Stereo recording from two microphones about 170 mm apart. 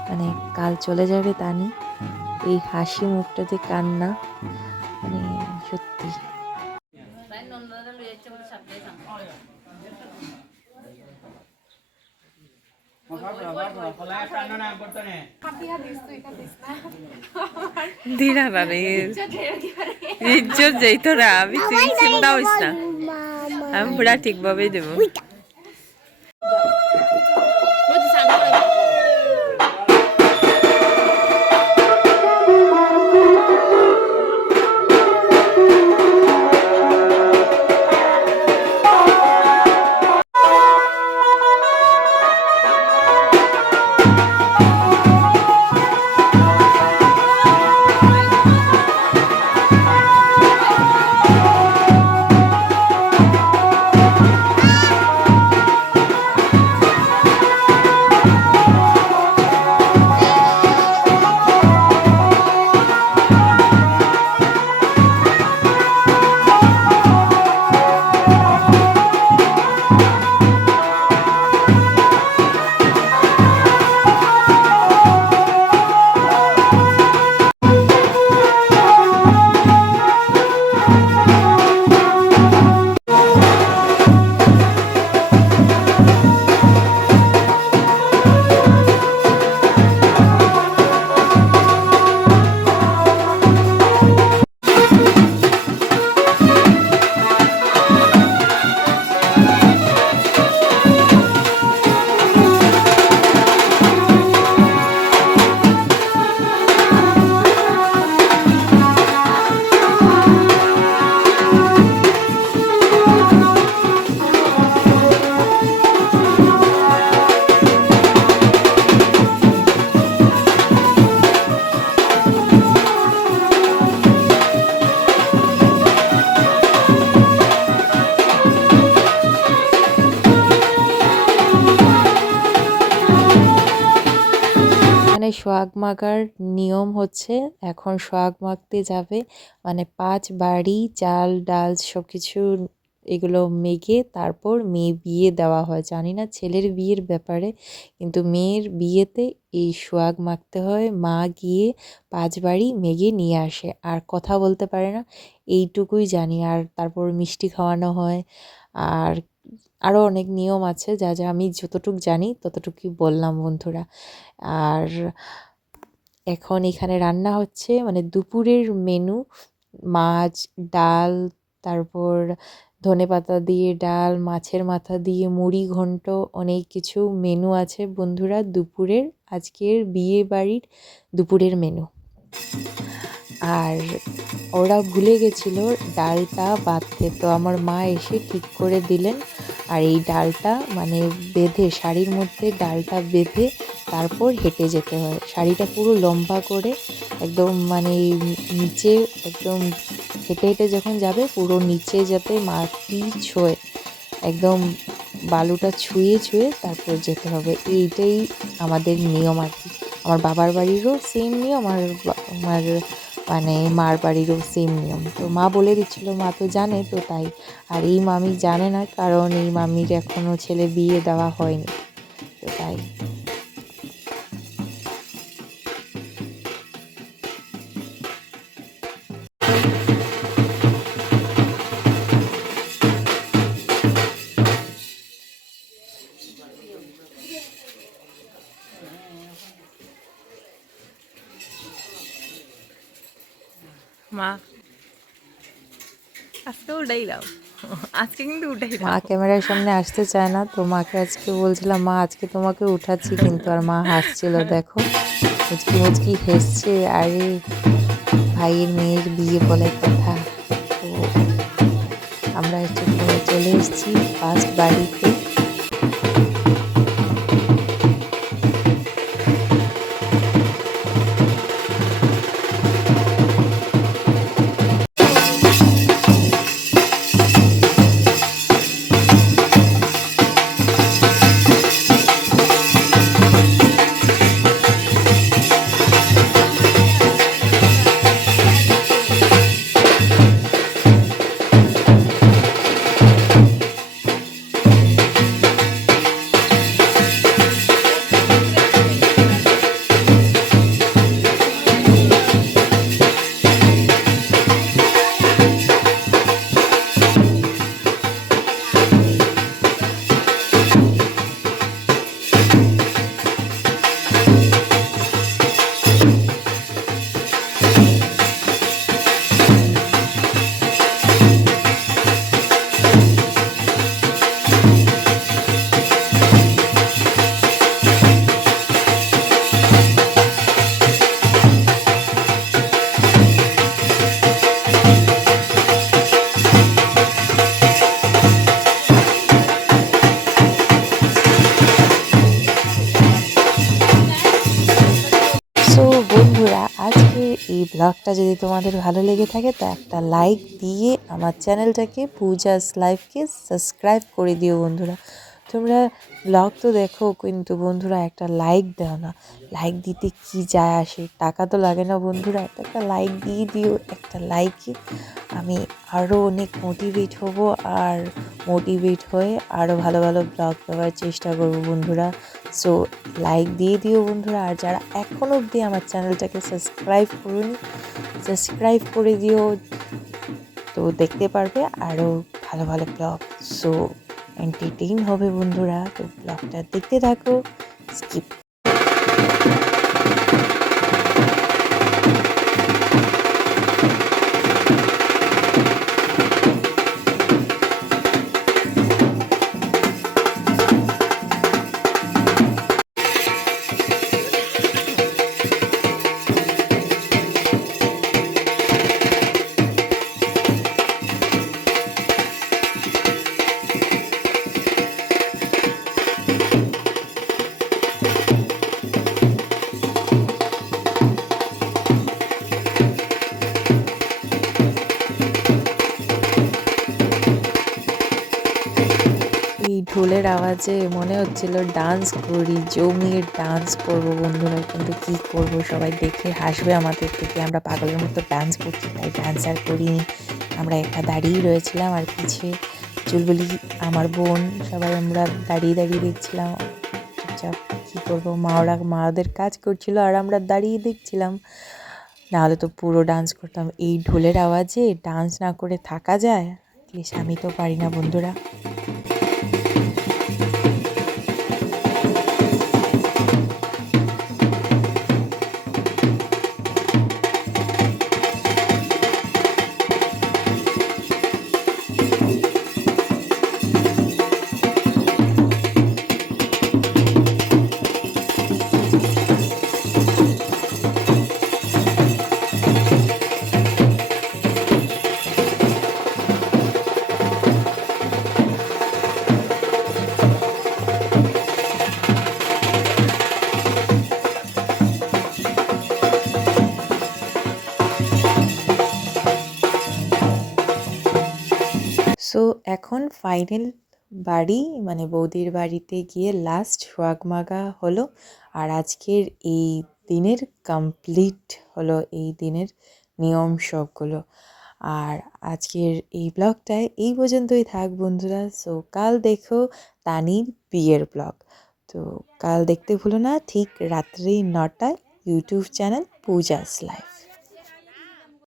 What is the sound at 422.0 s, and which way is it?
Music, 50° left (ahead or behind).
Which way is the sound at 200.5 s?
Centre (ahead or behind).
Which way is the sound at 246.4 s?
20° left (ahead or behind).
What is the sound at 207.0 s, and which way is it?
Speech, centre (ahead or behind).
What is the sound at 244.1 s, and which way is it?
Speech, 10° left (ahead or behind).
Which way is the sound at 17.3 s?
5° left (ahead or behind).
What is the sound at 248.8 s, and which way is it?
Speech, centre (ahead or behind).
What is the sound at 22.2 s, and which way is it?
A woman's voice, 10° left (ahead or behind).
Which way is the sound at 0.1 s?
Centre (ahead or behind).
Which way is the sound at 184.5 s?
Centre (ahead or behind).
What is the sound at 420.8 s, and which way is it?
Music, 5° right (ahead or behind).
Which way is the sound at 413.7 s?
65° left (ahead or behind).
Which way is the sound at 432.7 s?
Centre (ahead or behind).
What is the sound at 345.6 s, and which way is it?
Music, centre (ahead or behind).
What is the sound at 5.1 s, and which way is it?
Music, centre (ahead or behind).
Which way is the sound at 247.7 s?
15° left (ahead or behind).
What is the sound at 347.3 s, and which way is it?
Speech, centre (ahead or behind).